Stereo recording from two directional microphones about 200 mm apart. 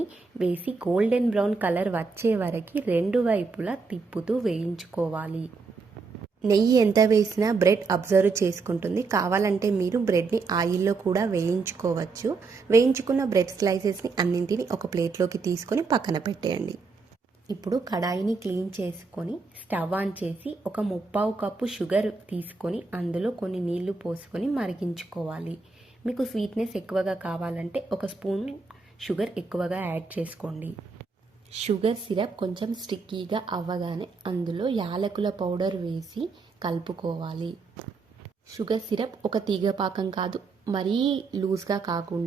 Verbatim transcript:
వేసి golden brown colour వచ్చే వరకు రెండు వైపులా తిప్పుతూ వేయించుకోవాలి. నెయ్యి ఎంత వేసినా బ్రెడ్ అబ్జర్వ్ చేసుకుంటుంది. కావాలంటే మీరు బ్రెడ్ని ఆయిల్లో కూడా వేయించుకోవచ్చు. వేయించుకున్న బ్రెడ్ స్లైసెస్ని అన్నింటినీ ఒక ప్లేట్లోకి తీసుకొని పక్కన పెట్టేయండి. ఇప్పుడు కడాయిని క్లీన్ చేసుకొని స్టవ్ ఆన్ చేసి ఒక ముప్పావు కప్పు షుగర్ తీసుకొని అందులో కొన్ని నీళ్లు పోసుకొని మరిగించుకోవాలి. మీకు స్వీట్నెస్ ఎక్కువగా కావాలంటే ఒక స్పూన్ షుగర్ ఎక్కువగా యాడ్ చేసుకోండి. షుగర్ సిరప్ కొంచెం స్టిక్కీగా అవ్వగానే అందులో యాలకుల పౌడర్ వేసి కలుపుకోవాలి. షుగర్ సిరప్ ఒక తీగపాకం కాదు, మరీ లూజ్గా కాకుండా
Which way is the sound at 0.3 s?
5° right (ahead or behind).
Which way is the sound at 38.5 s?
20° right (ahead or behind).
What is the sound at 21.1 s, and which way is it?
Speech, 10° right (ahead or behind).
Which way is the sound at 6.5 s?
20° right (ahead or behind).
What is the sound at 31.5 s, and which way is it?
A woman's voice, 35° right (ahead or behind).